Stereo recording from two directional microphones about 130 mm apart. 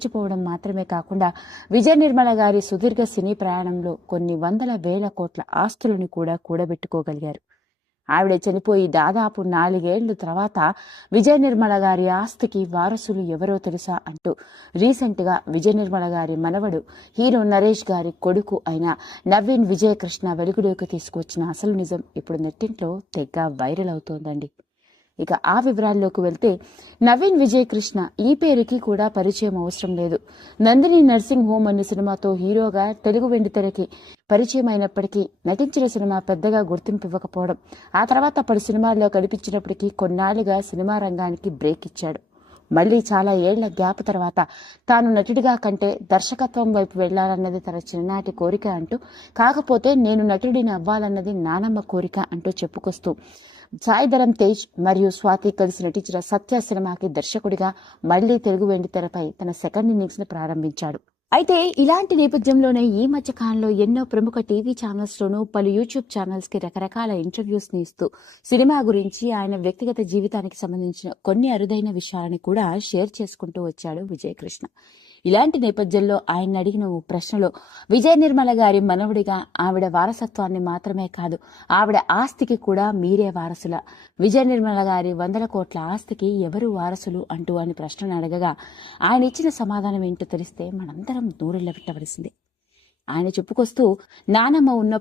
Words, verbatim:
మర్చిపోవడం మాత్రమే కాకుండా విజయ నిర్మల గారి సుదీర్ఘ సినీ ప్రయాణంలో కొన్ని వందల వేల కోట్ల ఆస్తులను కూడా కూడబెట్టుకోగలిగారు. ఆవిడ చనిపోయి దాదాపు నాలుగేళ్ల తర్వాత విజయ నిర్మల గారి ఆస్తికి వారసులు ఎవరో తెలుసా అంటూ రీసెంట్ గా విజయ నిర్మల గారి మనవడు హీరో నరేష్ గారి కొడుకు అయిన నవీన్ విజయ కృష్ణ వెలుగులోకి తీసుకొచ్చిన అసలు నిజం ఇప్పుడు నెట్టింట్లో తెగ వైరల్ అవుతోందండి. ఇక ఆ వివరాల్లోకి వెళ్తే నవీన్ విజయ కృష్ణ ఈ పేరుకి కూడా పరిచయం అవసరం లేదు. నందిని నర్సింగ్ హోమ్ అనే సినిమాతో హీరోగా తెలుగు వెండితెరకి పరిచయం అయినప్పటికీ నటించిన సినిమా పెద్దగా గుర్తింపు ఇవ్వకపోవడం, ఆ తర్వాత పలు సినిమాల్లో కనిపించినప్పటికీ కొన్నాళ్లుగా సినిమా రంగానికి బ్రేక్ ఇచ్చాడు. మళ్లీ చాలా ఏళ్ల గ్యాప్ తర్వాత తాను నటుడిగా కంటే దర్శకత్వం వైపు వెళ్లాలన్నది తన చిన్ననాటి కోరిక అంటూ, కాకపోతే నేను నటుడిని అవ్వాలన్నది నానమ్మ కోరిక అంటూ చెప్పుకొస్తూ సాయి ధరమ్ తేజ్ మరియు స్వాతి కలిసి నటించిన సత్య సినిమాకి దర్శకుడిగా మళ్లీ తెలుగు వెండితెరపై తన సెకండ్ ఇన్నింగ్స్ ని ప్రారంభించాడు. అయితే ఇలాంటి నేపథ్యంలోనే ఈ మధ్య కాలంలో ఎన్నో ప్రముఖ టీవీ ఛానల్స్ లోనూ పలు యూట్యూబ్ ఛానల్స్ కి రకరకాల ఇంటర్వ్యూస్ ని ఇస్తూ సినిమా గురించి ఆయన వ్యక్తిగత జీవితానికి సంబంధించిన కొన్ని అరుదైన విషయాలని కూడా షేర్ చేసుకుంటూ వచ్చాడు విజయ కృష్ణ. ఇలాంటి నేపథ్యంలో ఆయన అడిగిన ఓ ప్రశ్నలో విజయ నిర్మల గారి మనవుడిగా ఆవిడ వారసత్వాన్ని మాత్రమే కాదు, ఆవిడ ఆస్తికి కూడా మీరే వారసుల, విజయ నిర్మల గారి వందల కోట్ల ఆస్తికి ఎవరు వారసులు అంటూ అని ప్రశ్నను అడగగా ఆయన ఇచ్చిన సమాధానం ఏంటో తెలిస్తే మనందరం నోరెళ్ల పెట్టవలసిందే. ఆయన చెప్పుకొస్తూ నానమ్మ ఉన్న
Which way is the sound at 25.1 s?
25° right (ahead or behind).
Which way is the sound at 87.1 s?
50° left (ahead or behind).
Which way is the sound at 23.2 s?
25° right (ahead or behind).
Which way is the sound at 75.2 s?
45° left (ahead or behind).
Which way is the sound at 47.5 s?
25° right (ahead or behind).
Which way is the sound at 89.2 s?
25° left (ahead or behind).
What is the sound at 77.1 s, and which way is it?
A woman's voice, 25° left (ahead or behind).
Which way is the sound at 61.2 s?
20° left (ahead or behind).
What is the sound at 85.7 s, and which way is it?
A woman's voice, 40° left (ahead or behind).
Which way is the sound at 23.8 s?
40° right (ahead or behind).